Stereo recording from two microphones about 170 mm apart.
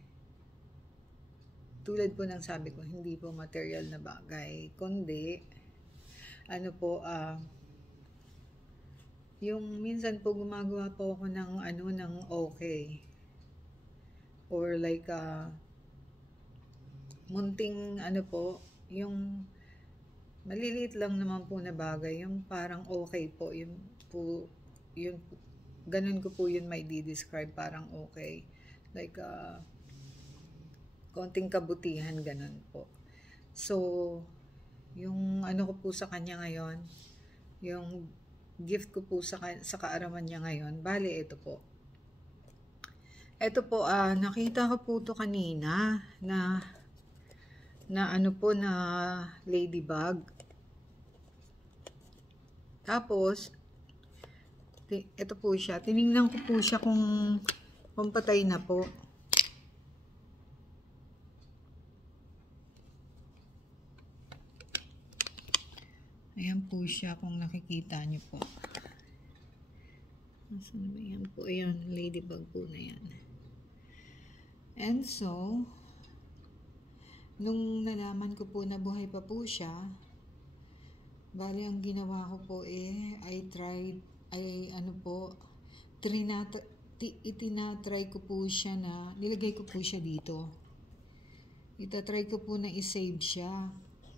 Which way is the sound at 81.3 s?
35° left (ahead or behind).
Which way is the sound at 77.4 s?
35° left (ahead or behind).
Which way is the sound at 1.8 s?
5° left (ahead or behind).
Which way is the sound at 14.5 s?
5° left (ahead or behind).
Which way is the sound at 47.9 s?
5° left (ahead or behind).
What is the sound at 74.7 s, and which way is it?
Speech, 40° left (ahead or behind).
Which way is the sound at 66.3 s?
50° left (ahead or behind).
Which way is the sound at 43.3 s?
5° left (ahead or behind).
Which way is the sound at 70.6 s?
60° left (ahead or behind).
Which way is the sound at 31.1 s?
5° left (ahead or behind).